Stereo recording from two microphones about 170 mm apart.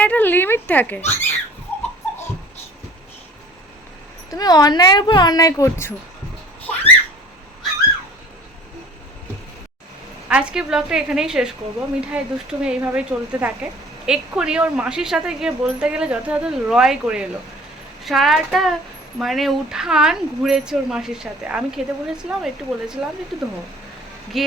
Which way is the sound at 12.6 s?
5° right (ahead or behind).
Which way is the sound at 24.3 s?
Centre (ahead or behind).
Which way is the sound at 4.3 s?
25° left (ahead or behind).